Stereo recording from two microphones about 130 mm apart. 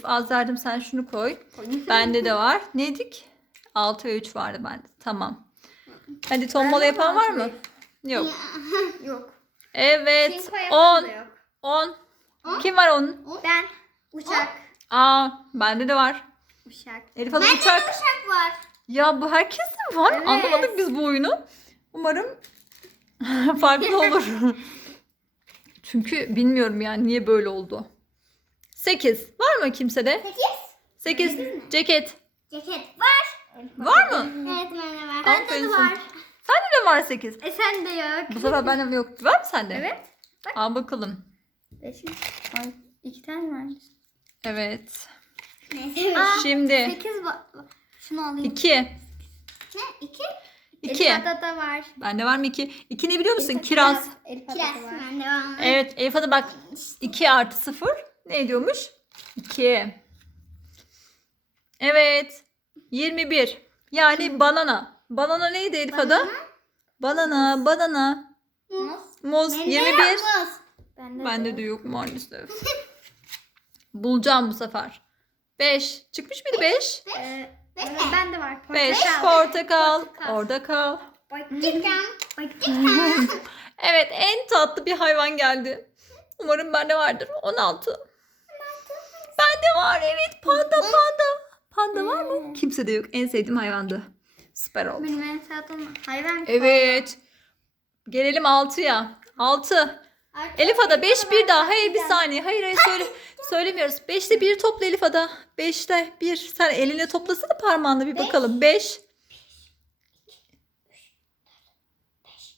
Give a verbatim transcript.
Azra'cığım sen şunu koy. Bende de var. Neydik? altı ve üç vardı bende. Tamam. Hadi tombala yapan var mı? Yok. Yok. Evet. on. on. Kim var onun? Ben. Uçak. Aa, bende de var. Uçak. Elif Hanım uçak. uçak var. Ya bu herkesin var. Evet. Anlamadık biz bu oyunu. Umarım farklı olur. Çünkü bilmiyorum yani niye böyle oldu. sekiz. Var mı kimsede? sekiz. sekiz. Ceket. Ceket var. Var mı? Evet bende var. Bende de var. Sende de var sekiz. E sende yok. Bu sefer bende mi yok? Var mı sende? Evet. Bak. Al bakalım. beş. Ay, iki tane var. Evet. Neyse. Aa, şimdi. sekiz şunu alayım. iki. Ne? iki? iki. Elif Ada var. Bende var mı iki? iki ne biliyor musun? Elif kiraz. Elif kiraz. Bende var. Evet. Elif Ada bak. iki artı sıfır. Ne ediyormuş? iki. Evet. yirmi bir. Yani banana. Banana neydi Elif Ada? Banana. Banana. Muz. Muz. yirmi bir. Bende, Bende de yok maalesef. Bulacağım bu sefer. beş. Çıkmış mıydı beş? beş. Ee, evet, bende var. beş. Portakal. Portakal. Orada kal. Evet, en tatlı bir hayvan geldi. Umarım bende vardır. on altı. Bende var evet. Panda panda. Panda var mı? Kimse de yok. En sevdiğim hayvandı. Süper oldu. Benim en sevdiğim hayvan. Evet. Gelelim altıya. altı. Elif Ada beş bir daha. Hayır bir saniye. Hayır hayır söyle. Söylemiyoruz. beşte bir topla Elif Ada. beşte bir. Sen elinle toplasana parmağınla bir bakalım. beş.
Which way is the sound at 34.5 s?
15° left (ahead or behind).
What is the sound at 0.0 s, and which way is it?
Speech, 5° right (ahead or behind).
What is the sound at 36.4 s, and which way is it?
Speech, 10° left (ahead or behind).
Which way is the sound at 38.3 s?
15° left (ahead or behind).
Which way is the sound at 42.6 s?
10° left (ahead or behind).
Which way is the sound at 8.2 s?
25° left (ahead or behind).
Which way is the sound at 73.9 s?
5° left (ahead or behind).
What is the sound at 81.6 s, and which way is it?
A child's voice, 25° left (ahead or behind).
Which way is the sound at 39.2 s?
5° right (ahead or behind).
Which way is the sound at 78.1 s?
15° right (ahead or behind).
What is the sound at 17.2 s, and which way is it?
A child's voice, 25° left (ahead or behind).